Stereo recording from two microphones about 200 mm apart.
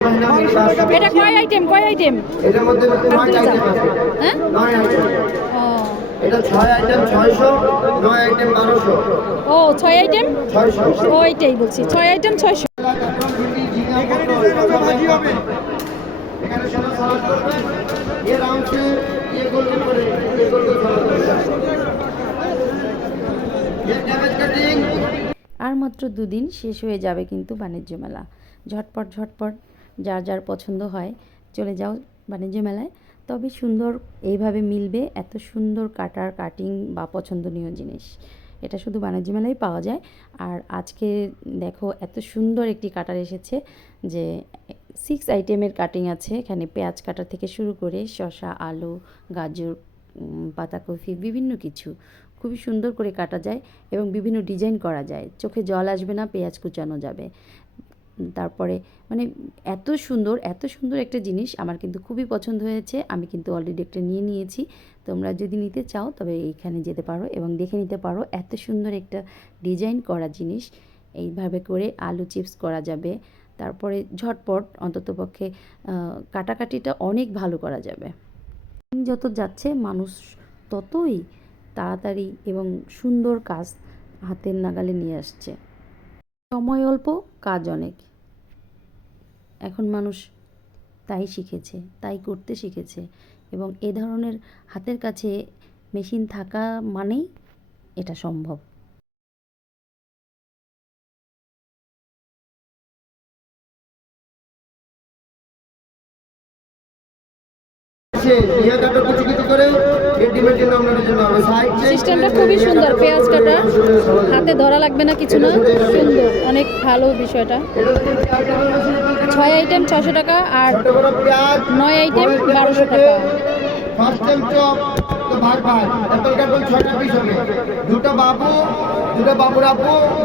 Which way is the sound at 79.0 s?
15° right (ahead or behind).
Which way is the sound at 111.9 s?
25° left (ahead or behind).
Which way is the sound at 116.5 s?
30° left (ahead or behind).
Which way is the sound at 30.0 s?
Centre (ahead or behind).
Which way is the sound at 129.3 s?
45° left (ahead or behind).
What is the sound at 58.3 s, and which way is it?
A woman's voice, 5° right (ahead or behind).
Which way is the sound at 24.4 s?
55° left (ahead or behind).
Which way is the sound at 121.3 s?
40° left (ahead or behind).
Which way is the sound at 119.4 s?
20° left (ahead or behind).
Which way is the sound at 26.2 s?
5° right (ahead or behind).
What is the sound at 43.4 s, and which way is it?
A woman's voice, 5° right (ahead or behind).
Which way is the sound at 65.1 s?
10° right (ahead or behind).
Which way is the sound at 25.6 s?
10° right (ahead or behind).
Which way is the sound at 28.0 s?
15° left (ahead or behind).